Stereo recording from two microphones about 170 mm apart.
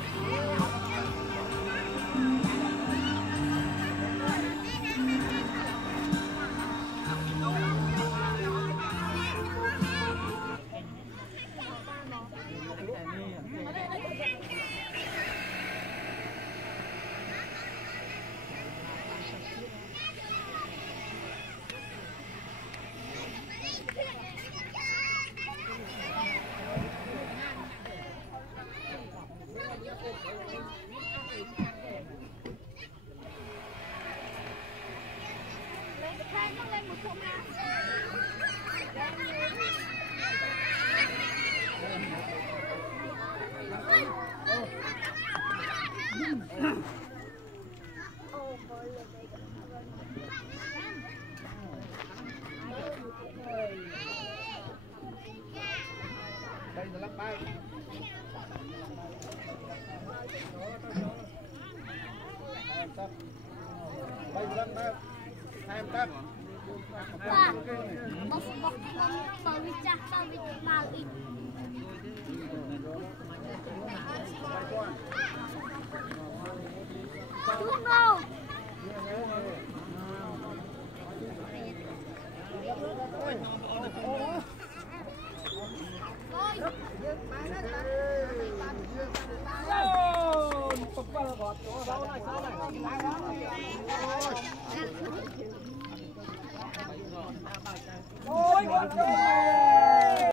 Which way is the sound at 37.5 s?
65° right (ahead or behind).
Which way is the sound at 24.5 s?
55° right (ahead or behind).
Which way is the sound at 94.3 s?
Centre (ahead or behind).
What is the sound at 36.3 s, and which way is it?
Vehicle, 45° right (ahead or behind).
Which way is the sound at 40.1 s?
70° right (ahead or behind).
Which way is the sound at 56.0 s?
15° right (ahead or behind).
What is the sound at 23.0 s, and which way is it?
Children playing, 60° right (ahead or behind).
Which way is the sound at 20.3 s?
50° right (ahead or behind).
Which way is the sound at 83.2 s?
65° left (ahead or behind).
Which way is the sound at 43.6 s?
30° right (ahead or behind).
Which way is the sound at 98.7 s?
20° right (ahead or behind).